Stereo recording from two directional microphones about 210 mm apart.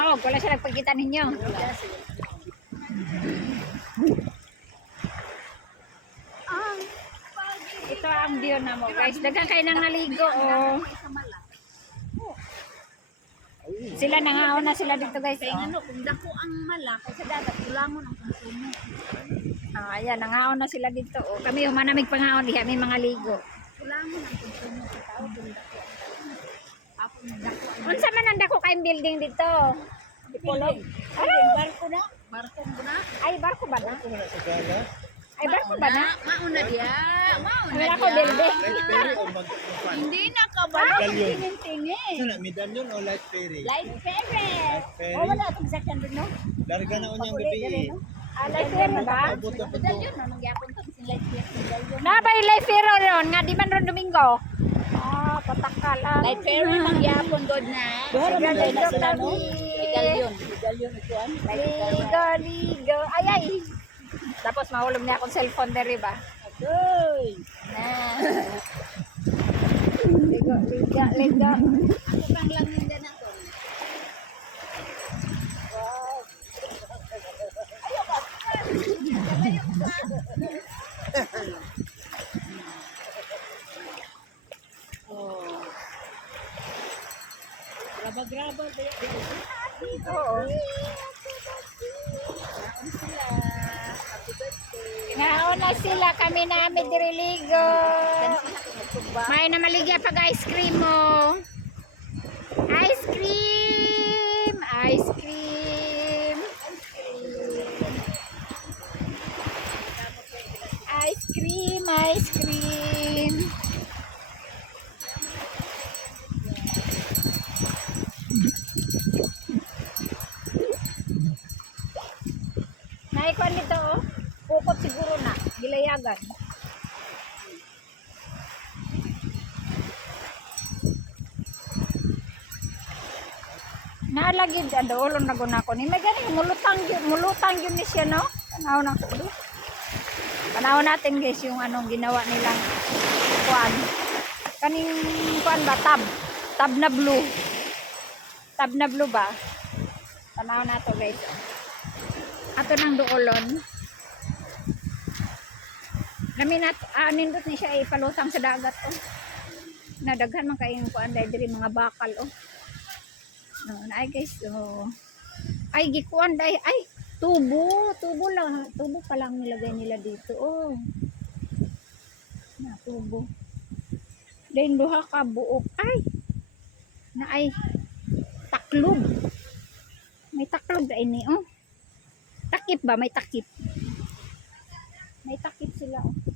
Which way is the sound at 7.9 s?
50° left (ahead or behind).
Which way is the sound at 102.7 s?
55° left (ahead or behind).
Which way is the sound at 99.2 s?
55° left (ahead or behind).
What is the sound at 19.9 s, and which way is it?
Speech, 10° left (ahead or behind).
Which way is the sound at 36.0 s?
50° right (ahead or behind).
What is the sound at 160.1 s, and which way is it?
Speech, 55° left (ahead or behind).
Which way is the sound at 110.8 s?
40° left (ahead or behind).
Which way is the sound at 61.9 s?
5° left (ahead or behind).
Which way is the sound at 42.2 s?
30° right (ahead or behind).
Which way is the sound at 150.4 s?
25° left (ahead or behind).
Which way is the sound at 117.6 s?
30° right (ahead or behind).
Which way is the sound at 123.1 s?
40° left (ahead or behind).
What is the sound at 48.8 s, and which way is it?
Speech, 15° left (ahead or behind).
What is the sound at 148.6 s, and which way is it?
Speech, 5° left (ahead or behind).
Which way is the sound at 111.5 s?
25° left (ahead or behind).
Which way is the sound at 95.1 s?
25° left (ahead or behind).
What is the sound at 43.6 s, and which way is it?
Speech, 30° left (ahead or behind).